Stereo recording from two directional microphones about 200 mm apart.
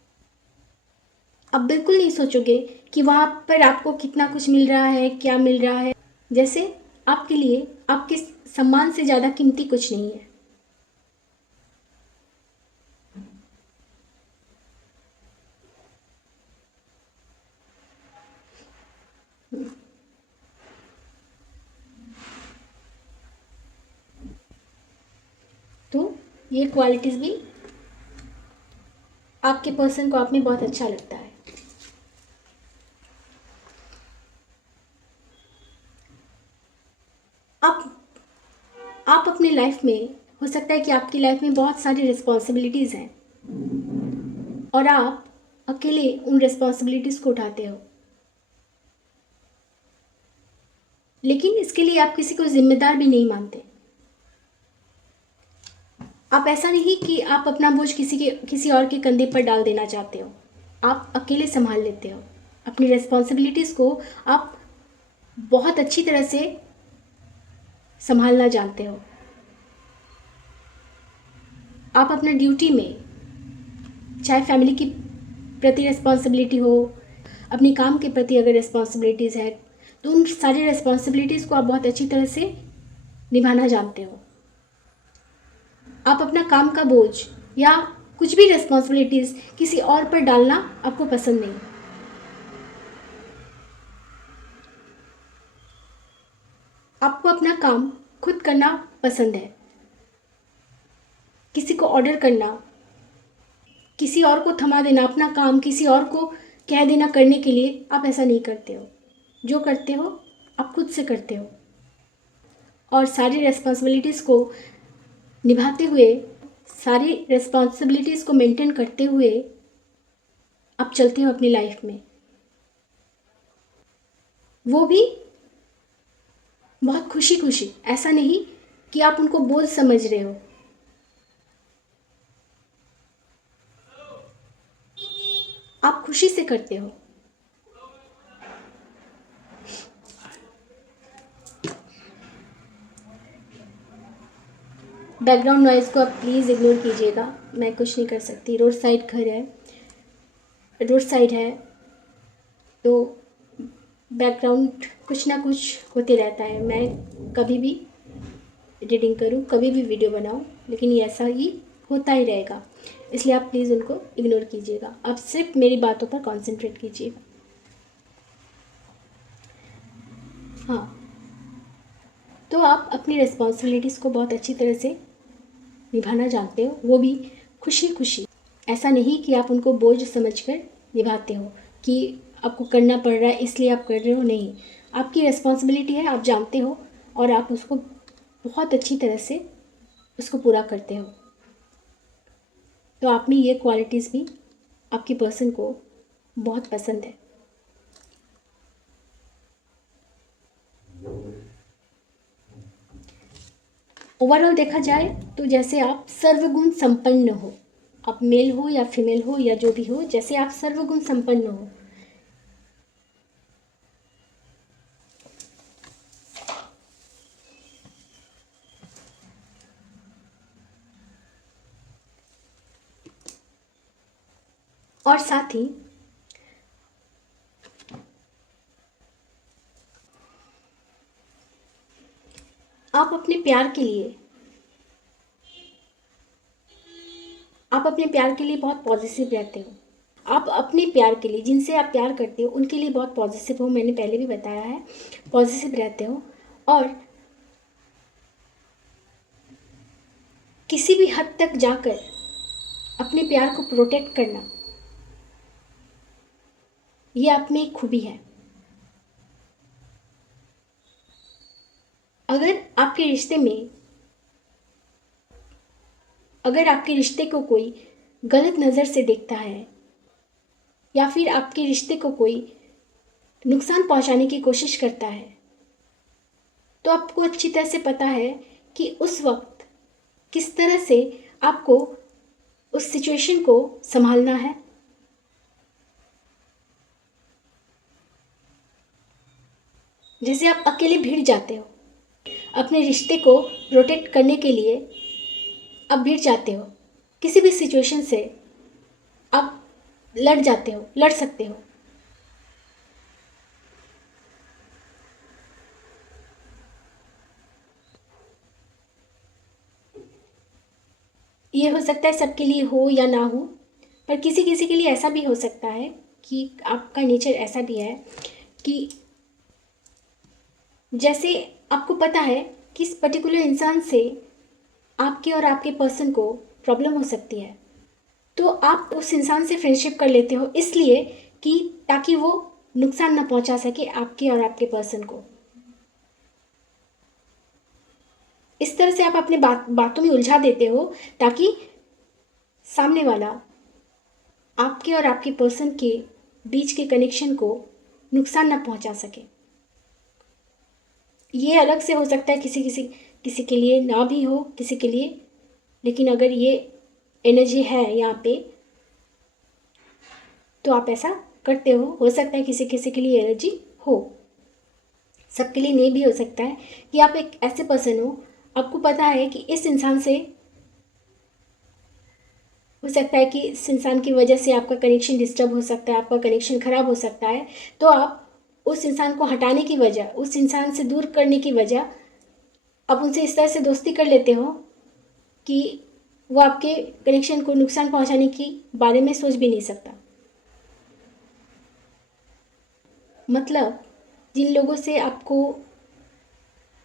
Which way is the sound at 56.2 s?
45° left (ahead or behind).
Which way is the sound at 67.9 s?
40° left (ahead or behind).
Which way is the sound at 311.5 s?
35° left (ahead or behind).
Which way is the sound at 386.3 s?
35° left (ahead or behind).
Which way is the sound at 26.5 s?
40° left (ahead or behind).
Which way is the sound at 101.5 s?
45° left (ahead or behind).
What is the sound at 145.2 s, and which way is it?
Speech, 40° left (ahead or behind).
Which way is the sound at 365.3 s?
35° left (ahead or behind).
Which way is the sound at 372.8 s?
35° left (ahead or behind).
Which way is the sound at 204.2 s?
45° left (ahead or behind).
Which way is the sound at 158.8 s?
40° left (ahead or behind).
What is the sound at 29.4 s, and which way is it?
A woman's voice, 40° left (ahead or behind).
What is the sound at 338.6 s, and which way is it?
A woman's voice, 35° left (ahead or behind).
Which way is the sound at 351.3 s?
35° left (ahead or behind).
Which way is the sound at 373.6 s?
35° left (ahead or behind).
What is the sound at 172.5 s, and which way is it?
A woman's voice, 35° left (ahead or behind).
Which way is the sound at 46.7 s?
40° left (ahead or behind).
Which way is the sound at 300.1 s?
35° left (ahead or behind).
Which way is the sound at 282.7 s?
35° left (ahead or behind).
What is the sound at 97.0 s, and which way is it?
A woman's voice, 40° left (ahead or behind).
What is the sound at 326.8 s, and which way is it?
A woman's voice, 35° left (ahead or behind).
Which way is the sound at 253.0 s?
35° left (ahead or behind).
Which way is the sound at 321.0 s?
35° left (ahead or behind).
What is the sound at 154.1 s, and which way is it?
Speech, 40° left (ahead or behind).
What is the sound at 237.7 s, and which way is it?
A woman's voice, 35° left (ahead or behind).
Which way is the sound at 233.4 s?
35° left (ahead or behind).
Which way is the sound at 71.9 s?
40° left (ahead or behind).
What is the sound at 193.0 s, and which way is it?
A woman's voice, 35° left (ahead or behind).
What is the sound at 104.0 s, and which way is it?
A woman's voice, 45° left (ahead or behind).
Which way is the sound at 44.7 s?
40° left (ahead or behind).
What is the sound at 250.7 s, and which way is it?
A woman's voice, 35° left (ahead or behind).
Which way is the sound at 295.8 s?
35° left (ahead or behind).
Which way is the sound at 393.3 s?
35° left (ahead or behind).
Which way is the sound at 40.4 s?
40° left (ahead or behind).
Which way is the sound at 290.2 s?
35° left (ahead or behind).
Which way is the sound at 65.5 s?
45° left (ahead or behind).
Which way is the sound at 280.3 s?
35° left (ahead or behind).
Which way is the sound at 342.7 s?
35° left (ahead or behind).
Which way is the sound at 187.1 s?
35° left (ahead or behind).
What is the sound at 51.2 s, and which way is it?
A woman's voice, 40° left (ahead or behind).